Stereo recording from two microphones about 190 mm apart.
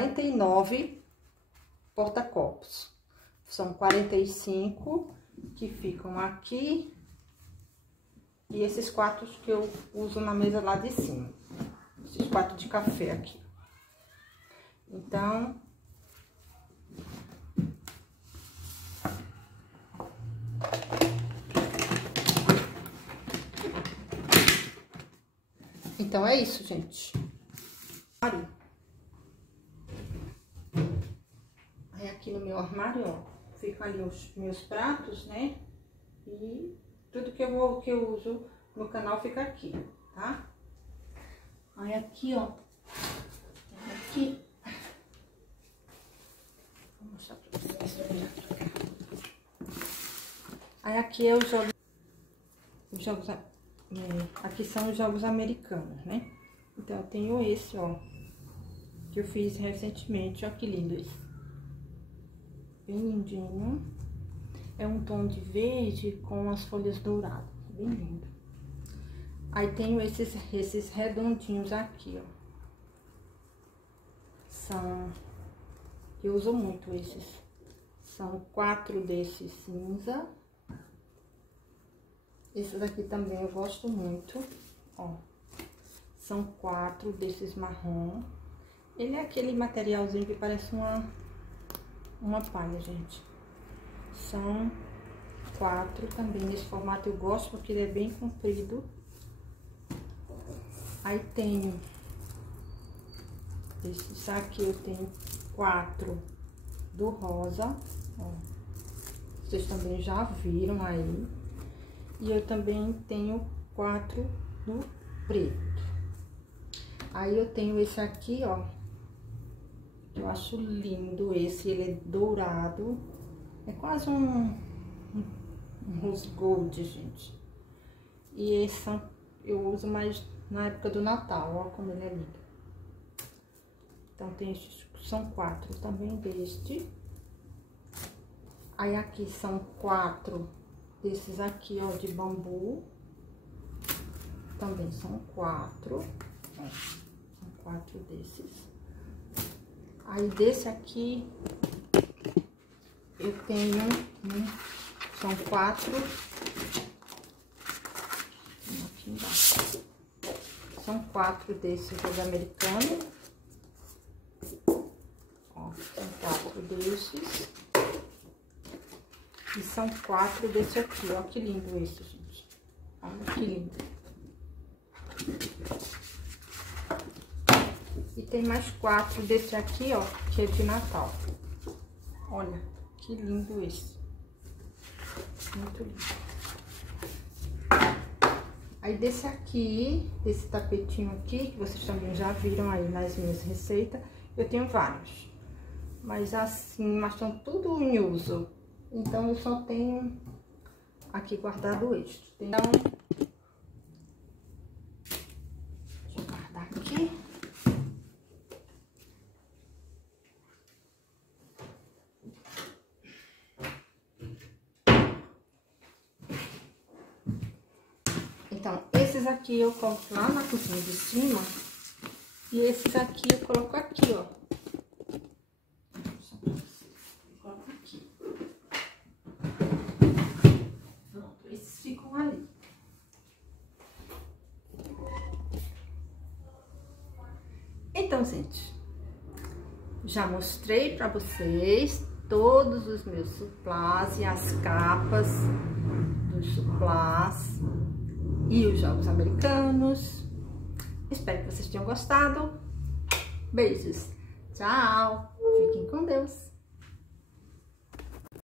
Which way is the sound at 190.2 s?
10° right (ahead or behind).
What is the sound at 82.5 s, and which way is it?
A woman's voice, 25° right (ahead or behind).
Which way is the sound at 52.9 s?
25° right (ahead or behind).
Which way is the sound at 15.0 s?
15° left (ahead or behind).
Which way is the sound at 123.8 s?
30° right (ahead or behind).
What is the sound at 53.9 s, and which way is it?
Speech, 35° right (ahead or behind).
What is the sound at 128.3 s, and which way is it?
A woman's voice, 30° right (ahead or behind).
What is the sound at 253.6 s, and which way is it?
A woman's voice, 10° right (ahead or behind).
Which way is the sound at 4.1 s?
20° left (ahead or behind).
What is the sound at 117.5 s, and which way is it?
A woman's voice, 25° right (ahead or behind).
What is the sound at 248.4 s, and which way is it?
A woman's voice, 10° right (ahead or behind).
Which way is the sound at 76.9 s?
30° right (ahead or behind).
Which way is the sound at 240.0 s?
10° right (ahead or behind).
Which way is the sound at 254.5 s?
10° right (ahead or behind).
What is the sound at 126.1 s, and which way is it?
A woman's voice, 30° right (ahead or behind).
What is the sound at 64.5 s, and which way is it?
Speech, 20° right (ahead or behind).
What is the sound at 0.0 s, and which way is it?
Speech, 20° left (ahead or behind).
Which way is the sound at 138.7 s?
25° right (ahead or behind).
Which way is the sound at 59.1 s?
30° right (ahead or behind).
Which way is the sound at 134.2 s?
30° right (ahead or behind).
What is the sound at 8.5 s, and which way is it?
Speech, 10° left (ahead or behind).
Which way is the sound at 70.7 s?
25° right (ahead or behind).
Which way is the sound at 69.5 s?
25° right (ahead or behind).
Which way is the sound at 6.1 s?
15° left (ahead or behind).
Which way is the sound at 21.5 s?
10° right (ahead or behind).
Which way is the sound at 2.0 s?
25° left (ahead or behind).